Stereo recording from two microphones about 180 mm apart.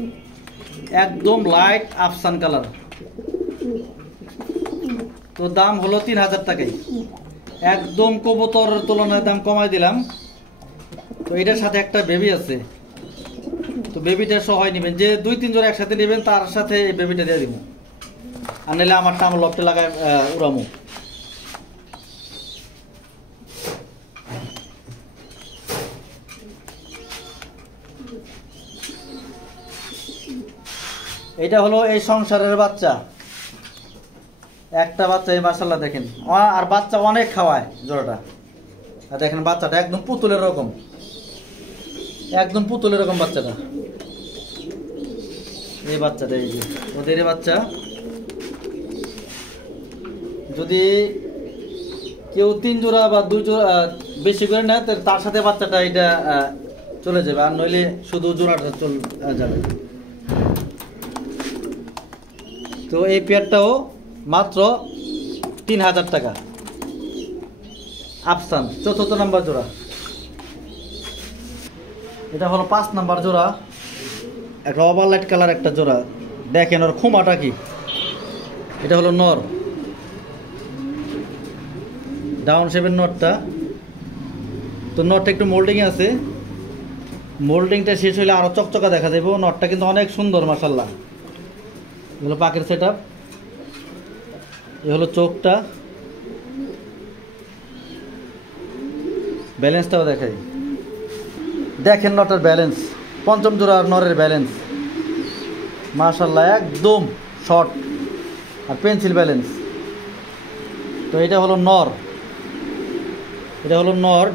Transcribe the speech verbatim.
একদম light আফসান colour. তো দাম হলো তিন হাজার টাকাই, একদম কবুতরের তুলনায় দাম কমাই দিলাম। তো এটার সাথে একটা বেবি আছে, তো বেবিটা সবাই নেবেন, যে দুই তিন জন একসাথে নেবেন তার সাথে এই বেবিটা দিয়ে দিব, আর নিলে আমারটা আমার লফটে লাগায় উড়ামো। এটা হলো এই সংসারের বাচ্চা, একটা বাচ্চা এই মাশাআল্লাহ দেখেন, আর বাচ্চা অনেক খাওয়ায় জোড়াটা। আর দেখেন বাচ্চাটা একদম পুতুলের রকম, একদম পুতুলের রকম বাচ্চাটা। এই বাচ্চাটা এই যে ওদের বাচ্চা, যদি কেউ তিন জোড়া বা দুই জোড়া বেশি করে নেয় তার সাথে বাচ্চাটা এটা চলে যাবে, আর নইলে শুধু জোড়াটা চলে যাবে। তো এই পেয়ারটাও মাত্র তিন হাজার টাকা। আফসান চতুর্থ নাম্বার জোড়া, এটা হলো পাঁচ নাম্বার জোড়া, একটা ওভারলাইট কালার একটা জোড়া। দেখেন ওর খুমাটা কি, এটা হলো নর, ডাউন শেপের নটটা। তো নটটা একটু মোল্ডিং আছে, মোল্ডিংটা শেষ হলে আরো চকচকা দেখা যাবে। নটটা কিন্তু অনেক সুন্দর মাশাআল্লাহ। এগুলো পাকের সেট আপ, এ হলো চোখটা, ব্যালেন্সটাও দেখাই। দেখেন নটের ব্যালেন্স, পঞ্চম জোড়ার নরের ব্যালেন্স মাশাআল্লাহ একদম শর্ট আর পেন্সিল ব্যালেন্স। তো এটা হলো নর, এটা হলো নর।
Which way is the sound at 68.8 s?
20° right (ahead or behind).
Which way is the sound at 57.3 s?
30° right (ahead or behind).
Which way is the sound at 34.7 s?
15° left (ahead or behind).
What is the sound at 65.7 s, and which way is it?
A man's voice, 30° right (ahead or behind).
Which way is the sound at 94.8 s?
35° right (ahead or behind).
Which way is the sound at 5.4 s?
60° left (ahead or behind).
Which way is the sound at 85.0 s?
50° right (ahead or behind).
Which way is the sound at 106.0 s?
25° right (ahead or behind).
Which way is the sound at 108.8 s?
20° right (ahead or behind).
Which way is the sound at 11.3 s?
55° left (ahead or behind).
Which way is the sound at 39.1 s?
20° right (ahead or behind).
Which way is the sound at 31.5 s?
30° left (ahead or behind).